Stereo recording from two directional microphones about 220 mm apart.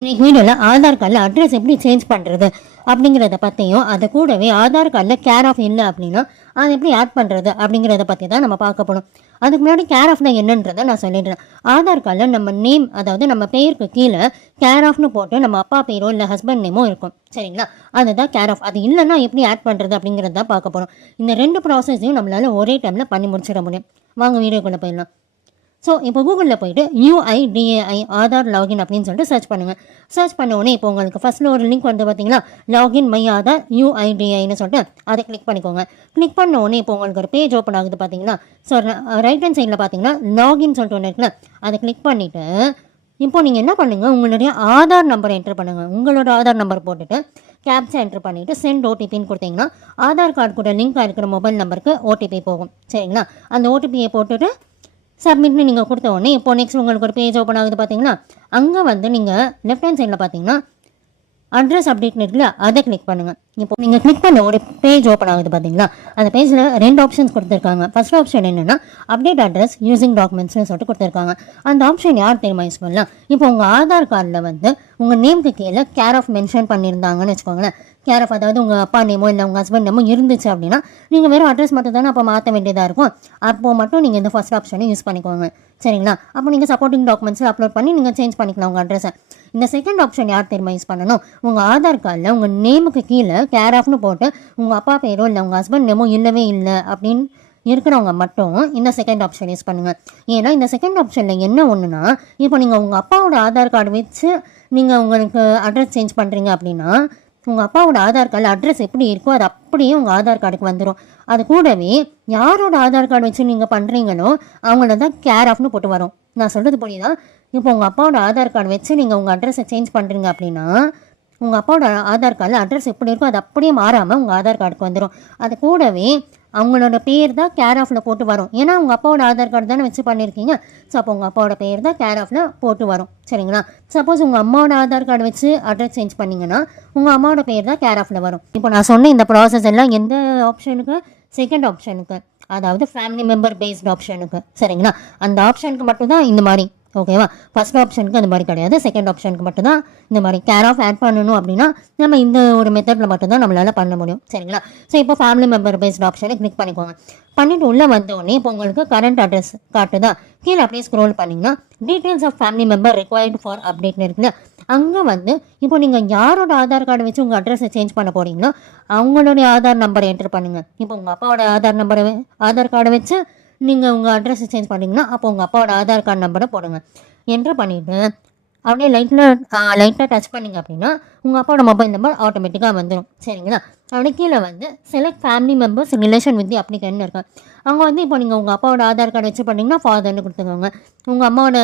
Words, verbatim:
இன்னைக்கு வீடியோவில் ஆதார் கார்டில் அட்ரஸ் எப்படி சேஞ்ச் பண்ணுறது அப்படிங்கிறத பற்றியும், அதை கூடவே ஆதார் கார்டில் கேர் ஆஃப் இல்லை அப்படின்னா அதை எப்படி ஆட் பண்ணுறது அப்படிங்கிறத பற்றி தான் நம்ம பார்க்க போகணும். அதுக்கு முன்னாடி கேர் ஆஃப்னா என்னன்றதை நான் சொல்லிடுறேன். ஆதார் கார்டில் நம்ம நேம், அதாவது நம்ம பெயருக்கு கீழே கேர் ஆஃப்னு போட்டு நம்ம அப்பா பேரோ இல்லை ஹஸ்பண்ட் நேமோ இருக்கும், சரிங்களா? அதுதான் கேர் ஆஃப். அது இல்லைன்னா எப்படி ஆட் பண்ணுறது அப்படிங்கிறது தான் பார்க்க போகிறோம். இந்த ரெண்டு ப்ராசஸையும் நம்மளால் ஒரே டைமில் பண்ணி முடிச்சிட முடியும். வாங்க வீடியோக்குள்ளே போயிடலாம். ஸோ இப்போ கூகுளில் போய்ட்டு யூஐடிஏஐ ஆதார் லாகின் அப்படின்னு சொல்லிட்டு சர்ச் பண்ணுங்கள். சர்ச் பண்ண உடனே இப்போ உங்களுக்கு ஃபஸ்ட்டில் ஒரு லிங்க் வந்து பார்த்தீங்களா, லாகின் மை ஆதார் யூஐடிஐன்னு சொல்லிட்டு அதை கிளிக் பண்ணிக்கோங்க. கிளிக் பண்ண உடனே இப்போ உங்களுக்கு ஒரு பேஜ் ஓப்பன் ஆகுது பார்த்தீங்களா. ஸோ ரைட் ஹேண்ட் சைடில் பார்த்தீங்கன்னா லாகின் சொல்லிட்டு ஒன்று இருக்குல்ல, அதை கிளிக் பண்ணிவிட்டு இப்போ நீங்கள் என்ன பண்ணுங்கள், உங்களுடைய ஆதார் நம்பரை என்ட்ரு பண்ணுங்கள். உங்களோட ஆதார் நம்பர் போட்டுட்டு கேப்சா என்ட்ரு பண்ணிவிட்டு சென்ட் ஓடிபின்னு கொடுத்தீங்கன்னா ஆதார் கார்டு கூட லிங்க் இருக்கிற மொபைல் நம்பருக்கு ஓடிபி போகும், சரிங்களா? அந்த ஓடிபியை போட்டுட்டு சப்மிட்னு நீங்கள் கொடுத்த உடனே இப்போ நெக்ஸ்ட் உங்களுக்கு ஒரு பேஜ் ஓப்பன் ஆகுது பார்த்தீங்கன்னா. அங்கே வந்து நீங்கள் லெஃப்ட் ஹேண்ட் சைடில் பார்த்தீங்கன்னா அட்ரஸ் அப்டேட்னு இருக்குல்ல, அதை கிளிக் பண்ணுங்கள். இப்போ நீங்கள் கிளிக் பண்ண ஒரு பேஜ் ஓப்பன் ஆகுது பார்த்தீங்களா. அந்த பேஜில் ரெண்டு ஆப்ஷன்ஸ் கொடுத்துருக்காங்க. ஃபர்ஸ்ட் ஆப்ஷன் என்னென்னா அப்டேட் அட்ரஸ் யூசிங் டாக்குமெண்ட்ஸ்னு சொல்லிட்டு கொடுத்துருக்காங்க. அந்த ஆப்ஷன் யார் தெரியுமா யூஸ் பண்ணலாம்? இப்போ உங்கள் ஆதார் கார்டில் வந்து உங்கள் நேமுக்கு கீழே கேர் ஆஃப் மென்ஷன் பண்ணியிருந்தாங்கன்னு வச்சுக்கோங்களேன். கேர் ஆஃப் அதாவது உங்கள் அப்பா நேமோ இல்லை உங்கள் ஹஸ்பண்ட் நேமோ இருந்துச்சு அப்படின்னா நீங்கள் வெறும் அட்ரஸ் மட்டும் தானே அப்போ மாற்ற வேண்டியதாக இருக்கும். அப்போது மட்டும் நீங்கள் இந்த ஃபர்ஸ்ட் ஆப்ஷனை யூஸ் பண்ணிக்கோங்க, சரிங்களா? அப்போ நீங்கள் சப்போர்ட்டிங் டாக்குமெண்ட்ஸில் அப்லோட் பண்ணி நீங்கள் சேஞ்ச் பண்ணிக்கலாம் உங்கள் அட்ரஸை. இந்த செகண்ட் ஆப்ஷன் யார் தெரியுமா யூஸ் பண்ணணும்? உங்கள் ஆதார் கார்டில் உங்கள் நேமுக்கு கீழே கேர் ஆஃப்னு போட்டு உங்கள் அப்பா பேரோ இல்லை உங்கள் ஹஸ்பண்ட் நேமோ இல்லவே இல்லை அப்படின்னு இருக்கிறவங்க மட்டும் இந்த செகண்ட் ஆப்ஷன் யூஸ் பண்ணுங்கள். ஏன்னா இந்த செகண்ட் ஆப்ஷனில் என்ன ஒன்றுனா, இப்போ நீங்கள் உங்கள் அப்பாவோட ஆதார் கார்டு வச்சு நீங்கள் உங்களுக்கு அட்ரஸ் சேஞ்ச் பண்ணுறீங்க அப்படின்னா உங்கள் அப்பாவோட ஆதார் கார்டில் அட்ரஸ் எப்படி இருக்கோ அது அப்படியே உங்கள் ஆதார் கார்டுக்கு வந்துடும். அது கூடவே யாரோட ஆதார் கார்டு வச்சு நீங்கள் பண்ணுறீங்களோ அவங்கள தான் கேர் ஆஃப்னு போட்டு வரும். நான் சொல்கிறது புரியுதா? இப்போ உங்கள் அப்பாவோட ஆதார் கார்டு வச்சு நீங்கள் உங்கள் அட்ரஸை சேஞ்ச் பண்ணுறீங்க அப்படின்னா உங்கள் அப்பாவோட ஆதார் கார்டில் அட்ரஸ் எப்படி இருக்கோ அது அப்படியே மாறாமல் உங்கள் ஆதார் கார்டுக்கு வந்துடும். அது கூடவே அவங்களோட பேர் தான் கேர் ஆஃபில் போட்டு வரும். ஏன்னா உங்கள் அப்பாவோட ஆதார் கார்டு தானே வச்சு பண்ணியிருக்கீங்க. ஸோ அப்போ உங்கள் அப்பாவோட பேர் தான் கேர் ஆஃபில் போட்டு வரும், சரிங்களா? சப்போஸ் உங்கள் அம்மாவோட ஆதார் கார்டு வச்சு அட்ரஸ் சேஞ்ச் பண்ணிங்கன்னா உங்கள் அம்மாவோட பேர் தான் கேர் ஆஃபில் வரும். இப்போ நான் சொன்ன இந்த ப்ராசஸ் எல்லாம் எந்த ஆப்ஷனுக்கு? செகண்ட் ஆப்ஷனுக்கு, அதாவது ஃபேமிலி மெம்பர் பேஸ்ட் ஆப்ஷனுக்கு, சரிங்களா? அந்த ஆப்ஷனுக்கு மட்டும்தான் இந்த மாதிரி, ஓகேவா? ஃபர்ஸ்ட் ஆப்ஷனுக்கு அந்த மாதிரி கிடையாது. செகண்ட் ஆப்ஷனுக்கு மட்டும்தான் இந்த மாதிரி கேர் ஆஃப் ஆட் பண்ணணும் அப்படின்னா நம்ம இந்த ஒரு மெத்தடில் மட்டும்தான் நம்மளால் பண்ண முடியும், சரிங்களா? ஸோ இப்போ ஃபேமிலி மெம்பர் பேஸ்ட் ஆப்ஷனை கிளிக் பண்ணிக்கோங்க. பண்ணிவிட்டு உள்ளே வந்தோடனே இப்போ உங்களுக்கு கரண்ட் அட்ரஸ் காட்டுதா? கீழே அப்படியே ஸ்க்ரோல் பண்ணிங்கன்னா details of family member required for அப்டேட்னு இருக்குல்ல, அங்கே வந்து இப்போ நீங்கள் யாரோட ஆதார் கார்டு வச்சு உங்கள் அட்ரஸை சேஞ்ச் பண்ண போகிறீங்களோ அவங்களுடைய ஆதார் நம்பரை என்ட்ரு பண்ணுங்கள். இப்போ உங்கள் அப்பாவோட ஆதார் நம்பரை ஆதார் கார்டை வச்சு நீங்கள் உங்கள் அட்ரஸை சேஞ்ச் பண்ணிங்கன்னா அப்போ உங்கள் அப்பாவோட ஆதார் கார்டு நம்பரை போடுங்க. என்ட்ரு பண்ணிவிட்டு அப்படியே லைட்டில் லைட்டாக டச் பண்ணிங்க அப்படின்னா உங்கள் அப்பாவோட மொபைல் நம்பர் ஆட்டோமேட்டிக்காக வந்துடும், சரிங்களா? அப்படியே கீழே வந்து select family members relation with the அப்ளிகன்ட்னு இருக்கும். அங்கே வந்து இப்போ நீங்கள் உங்கள் அப்பாவோட ஆதார் கார்டு வச்சு பண்ணிங்கன்னா ஃபாதர்னு கொடுத்துக்கோங்க. உங்கள் அம்மாவோட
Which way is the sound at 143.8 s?
40° right (ahead or behind).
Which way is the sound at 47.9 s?
40° right (ahead or behind).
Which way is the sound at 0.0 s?
35° right (ahead or behind).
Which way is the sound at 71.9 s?
35° right (ahead or behind).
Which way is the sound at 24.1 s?
35° right (ahead or behind).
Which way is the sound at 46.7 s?
40° right (ahead or behind).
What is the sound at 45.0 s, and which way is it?
A woman's voice, 40° right (ahead or behind).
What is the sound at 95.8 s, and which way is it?
A woman's voice, 40° right (ahead or behind).